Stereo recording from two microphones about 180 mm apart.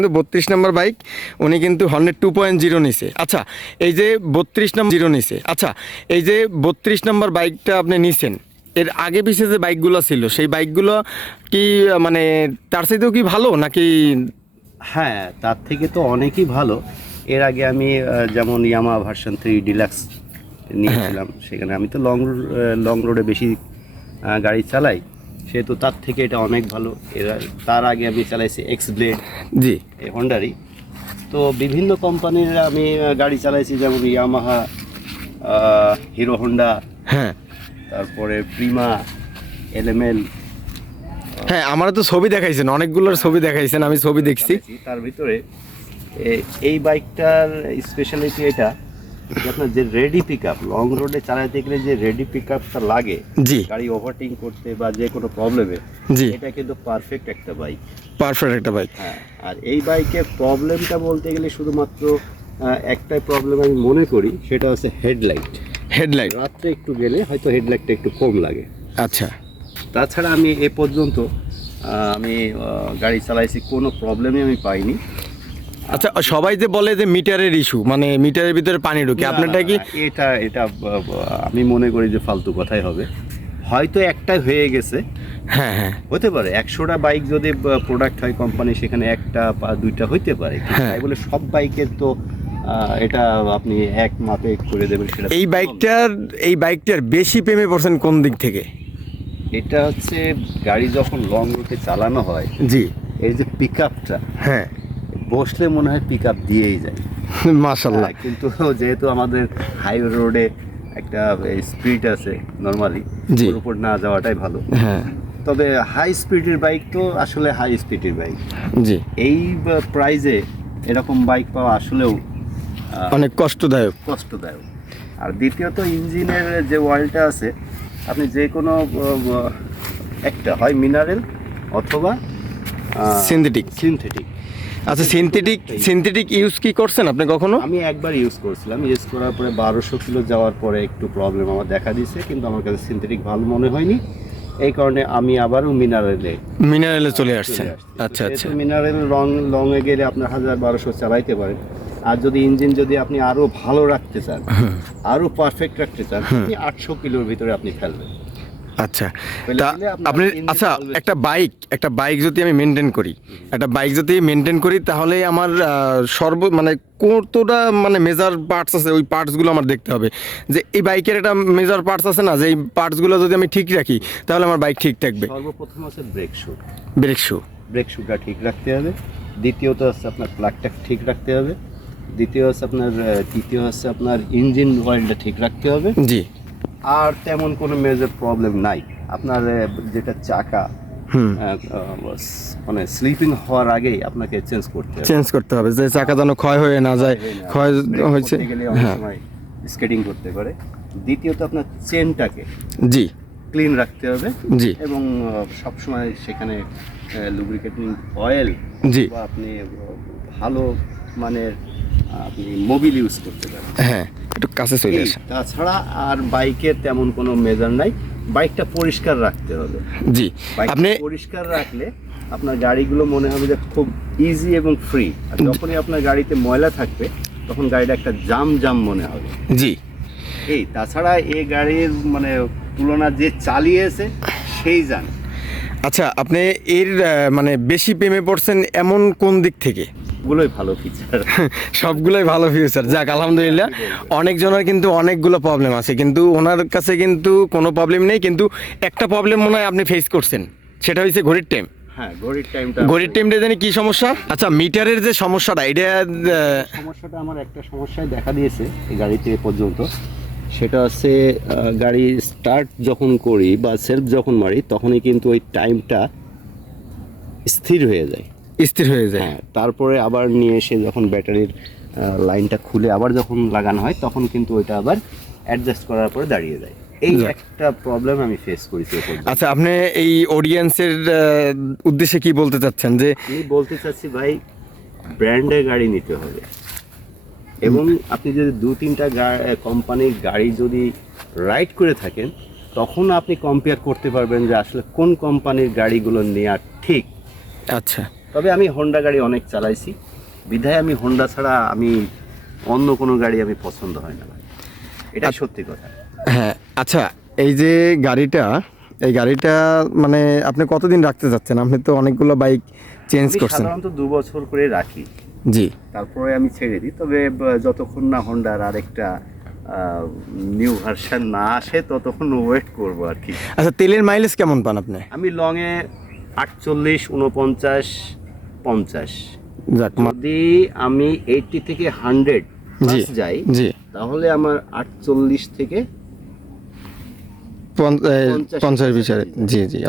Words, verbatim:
বত্রিশ নম্বর বাইক উনি কিন্তু হর্নেট টু পয়েন্ট জিরো নিছে। আচ্ছা এই যে বত্রিশ নম্বর জিরো নিছে আচ্ছা এই যে বত্রিশ নম্বর বাইকটা আপনি নিছেন, এর আগে পিছিয়ে যে বাইকগুলো ছিল সেই বাইকগুলো কি মানে তার চাইতেও কি ভালো নাকি? হ্যাঁ, তার থেকে তো অনেকই ভালো। এর আগে আমি যেমন ইয়ামাহা ভার্সন থ্রি ডিলাক্স নিয়েছিলাম, সেখানে আমি তো লং লং রোডে বেশি গাড়ি চালাই, সেহেতু তার থেকে এটা অনেক ভালো। এর তার আগে আমি চালাইছি এক্স ব্লেড জি হন্ডারই। তো বিভিন্ন কোম্পানির আমি গাড়ি চালাইছি, যেমন ইয়ামাহা, হিরো হন্ডা, হ্যাঁ তারপরে প্রিমা, এলএমএল। হ্যাঁ আমার তো ছবি দেখাইছেন, অনেকগুলোর ছবি দেখাইছেন, আমি ছবি দেখছি। তার ভিতরে এই বাইকটার স্পেশালিটি এটা আপনার যে রেডি পিক আপ, লং রোডে চালাতে গেলে যে রেডি পিক আপটা লাগে জি গাড়ি ওভারটেকিং করতে বা যে কোনো প্রবলেমে, জি এটা কিন্তু পারফেক্ট একটা বাইক, পারফেক্ট একটা বাইক। হ্যাঁ, আর এই বাইকের প্রবলেমটা বলতে গেলে শুধুমাত্র একটাই প্রবলেম আমি মনে করি, সেটা হচ্ছে হেডলাইট। হেডলাইট রাত্রে একটু গেলে হয়তো হেডলাইটটা একটু কম লাগে। আচ্ছা, তাছাড়া আমি এ পর্যন্ত আমি গাড়ি চালাইছি, কোনো প্রবলেমই আমি পাইনি। আচ্ছা, সবাই যে বলে যে মিটারের ইস্যু, মানে মিটারের ভিতরে পানি ঢুকে, আপনারটা কি? এটা এটা আমি মনে করি যে ফালতু কথাই হবে, হয়তো একটা হয়ে গেছে। হ্যাঁ হ্যাঁ হতে পারে, একশোটা বাইক যদি প্রোডাক্ট হয় কোম্পানি, সেখানে একটা বা দুইটা হইতে পারে। তাই বলে সব বাইকের তো এটা আপনি এক মাপে করে দেবেন সেটা। এই বাইকটার এই বাইকটার বেশি প্রেমে পড়ছেন কোন দিক থেকে? এটা হচ্ছে গাড়ি যখন লং রুটে চালানো হয় জি, এই যে পিক আপটা, হ্যাঁ বসলে মনে হয় পিক আপ দিয়েই যায় মাশাআল্লাহ। কিন্তু যেহেতু আমাদের হাইওয়ে রোডে একটা স্পিড আছে, নর্মালি ওর উপর না যাওয়াটাই ভালো। হ্যাঁ, তবে হাই স্পিডের বাইক তো আসলে হাই স্পিডের বাইক জি, এই প্রাইজে এরকম বাইক পাওয়া আসলেও অনেক কষ্টদায়ক কষ্টদায়ক আর দ্বিতীয়ত ইঞ্জিনের যে অয়েলটা আছে, আপনি যে কোনো একটা হয় মিনারেল অথবা সিনথেটিক সিনথেটিক আচ্ছা সিনথেটিক সিনথেটিক ইউজ কি করছেন আপনি কখনো? আমি একবার ইউজ করছিলাম, ইউজ করার পরে বারোশো কিলো যাওয়ার পরে একটু প্রবলেম আমার দেখা দিয়েছে, কিন্তু আমার কাছে সিনথেটিক ভালো মনে হয়নি। এই কারণে আমি আবারও মিনারেলে মিনারেলে চলে আসছেন। আচ্ছা আচ্ছা, মিনারেল লং লংয়ে গেলে আপনার হাজার বারোশো চালাইতে পারেন। আর যদি ইঞ্জিন যদি আপনি আরও ভালো রাখতে চান, আরও পারফেক্ট রাখতে চান, আপনি আটশো কিলোর ভিতরে আপনি ফেলবেন। আচ্ছা, আপনি আচ্ছা একটা বাইক একটা বাইক যদি আমি মেনটেন করি একটা বাইক যদি মেনটেন করি তাহলে আমার সর্ব মানে কতটা মানে মেজার পার্টস আছে, ওই পার্টসগুলো আমার দেখতে হবে। যে এই বাইকের একটা মেজার পার্টস আছে না, যে এই পার্টসগুলো যদি আমি ঠিক রাখি তাহলে আমার বাইক ঠিক থাকবে। সর্বপ্রথম আছে brake shoe. Brake shoe break শুটা ঠিক রাখতে হবে। দ্বিতীয়ত হচ্ছে আপনার প্লাগটা ঠিক রাখতে হবে। দ্বিতীয় হচ্ছে আপনার তৃতীয় হচ্ছে আপনার ইঞ্জিন অয়েলটা ঠিক রাখতে হবে। জি। আর তেমন কোনো মেজর প্রবলেম নাই। আপনার যেটা চাকা মানে স্লিপিং হওয়ার আগেই আপনাকে চেঞ্জ করতে হবে চেঞ্জ করতে হবে যে চাকা যেন ক্ষয় হয়ে না যায়। ক্ষয় হয়েছে গেলে অনেক সময় স্কেটিং করতে পারে। দ্বিতীয়ত আপনার চেনটাকে জি ক্লিন রাখতে হবে। জি। এবং সব সময় সেখানে লুব্রিকেটিং অয়েল জি বা আপনি ভালো মানের আপনি মোবিল ইউজ করতে পারেন। হ্যাঁ, একটু কাছে চলে আসে। তাছাড়া আর বাইকের তেমন কোনো মেজার নাই। বাইকটা পরিষ্কার রাখতে হবে। জি। আপনি পরিষ্কার রাখলে আপনার গাড়িগুলো মনে হবে যে খুব ইজি এবং ফ্রি। আর যখনই আপনার গাড়িতে ময়লা থাকবে তখন গাড়িটা একটা জাম জাম মনে হবে। জি। এই তাছাড়া এই গাড়ির মানে তুলনা যে চালিয়েছে সেই জানে। আচ্ছা, আপনি এর মানে বেশি প্রেমে পড়ছেন এমন কোন দিক থেকে? সবগুলোই ভালো ফিচার সবগুলোই ভালো ফিচার যাক আলহামদুলিল্লাহ। অনেকজনের কিন্তু অনেকগুলো প্রবলেম আছে, কিন্তু ওনার কাছে কিন্তু কোনো প্রবলেম নেই। কিন্তু একটা প্রবলেম মনে হয় আপনি ফেস করছেন, সেটা হচ্ছে ঘড়ির টাইম। হ্যাঁ, ঘড়ির টাইমটা ঘড়ির টাইমটা জানি কি সমস্যা? আচ্ছা, মিটারের যে সমস্যাটা, এটা সমস্যাটা আমার একটা সমস্যায় দেখা দিয়েছে এই গাড়িতে পর্যন্ত। সেটা হচ্ছে গাড়ি স্টার্ট যখন করি বা সেলফ যখন মারি তখনই কিন্তু ওই টাইমটা স্থির হয়ে যায় স্থির হয়ে যায় হ্যাঁ, তারপরে আবার নিয়ে এসে যখন ব্যাটারির লাইনটা খুলে আবার যখন লাগানো হয় তখন কিন্তু ওইটা আবার অ্যাডজাস্ট করার পরে দাঁড়িয়ে যায়। এই একটা প্রবলেম আমি ফেস করেছি। আচ্ছা, আপনি এই অডিয়েন্সের উদ্দেশ্যে কি বলতে চাচ্ছেন? যে আমি বলতে চাচ্ছি ভাই, ব্র্যান্ডের গাড়ি নিতে হবে। এবং আপনি যদি দু তিনটা কোম্পানির গাড়ি যদি রাইড করে থাকেন তখন আপনি কম্পেয়ার করতে পারবেন যে আসলে কোন কোম্পানির গাড়িগুলো নেওয়া ঠিক। আচ্ছা, তবে আমি হোন্ডা গাড়ি অনেক চালাইছি, বিধায় আমি হোন্ডা ছাড়া আমি অন্য কোনো গাড়ি আমি পছন্দ হয় না, এটা সত্যি কথা। হ্যাঁ। আচ্ছা, এই যে গাড়িটা এই গাড়িটা মানে আপনি কতদিন রাখতে চাচ্ছেন? আপনি তো অনেকগুলো বাইক চেঞ্জ করছেন। সাধারণত দু বছর করে রাখি। জি। তারপরে আমি ছেড়ে দিই। তবে যতক্ষণ না হোন্ডার আরেকটা নিউ ভার্সন না আসে ততক্ষণ ওয়েট করবো আর কি। আচ্ছা, তেলের মাইলেজ কেমন পান আপনি? আমি লংয়ে আটচল্লিশ, উনপঞ্চাশ, পঞ্চাশ। যদি আমি এইটটি থেকে হান্ড্রেড যাই তাহলে আমার আটচল্লিশ থেকে পঞ্চাশ ভিতরে। জি জি।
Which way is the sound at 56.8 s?
10° left (ahead or behind).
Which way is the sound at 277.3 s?
10° left (ahead or behind).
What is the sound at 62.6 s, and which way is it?
Speech, 10° left (ahead or behind).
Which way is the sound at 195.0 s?
15° right (ahead or behind).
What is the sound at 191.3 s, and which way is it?
Speech, 25° left (ahead or behind).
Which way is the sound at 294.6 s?
15° left (ahead or behind).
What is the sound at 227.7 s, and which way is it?
Speech, centre (ahead or behind).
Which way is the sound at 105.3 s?
20° left (ahead or behind).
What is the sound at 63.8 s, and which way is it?
Speech, 20° right (ahead or behind).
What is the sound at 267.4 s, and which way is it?
Speech, 35° right (ahead or behind).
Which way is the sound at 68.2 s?
60° right (ahead or behind).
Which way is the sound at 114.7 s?
5° right (ahead or behind).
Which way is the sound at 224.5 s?
5° left (ahead or behind).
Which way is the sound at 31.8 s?
30° left (ahead or behind).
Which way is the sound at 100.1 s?
25° left (ahead or behind).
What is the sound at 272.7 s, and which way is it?
Speech, 20° right (ahead or behind).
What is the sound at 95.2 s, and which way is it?
Speech, centre (ahead or behind).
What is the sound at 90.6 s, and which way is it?
Speech, centre (ahead or behind).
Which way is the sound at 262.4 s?
35° right (ahead or behind).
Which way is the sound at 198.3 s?
20° left (ahead or behind).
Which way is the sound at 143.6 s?
5° left (ahead or behind).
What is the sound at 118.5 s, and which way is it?
Speech, centre (ahead or behind).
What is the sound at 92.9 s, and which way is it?
Speech, 20° left (ahead or behind).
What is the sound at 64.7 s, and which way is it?
Speech, 40° right (ahead or behind).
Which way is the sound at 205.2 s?
15° left (ahead or behind).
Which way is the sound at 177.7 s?
10° left (ahead or behind).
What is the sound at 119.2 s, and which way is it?
Speech, 35° left (ahead or behind).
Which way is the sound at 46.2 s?
5° right (ahead or behind).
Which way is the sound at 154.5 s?
5° left (ahead or behind).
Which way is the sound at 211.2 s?
20° left (ahead or behind).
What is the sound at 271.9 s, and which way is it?
Speech, 35° right (ahead or behind).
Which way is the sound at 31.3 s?
20° left (ahead or behind).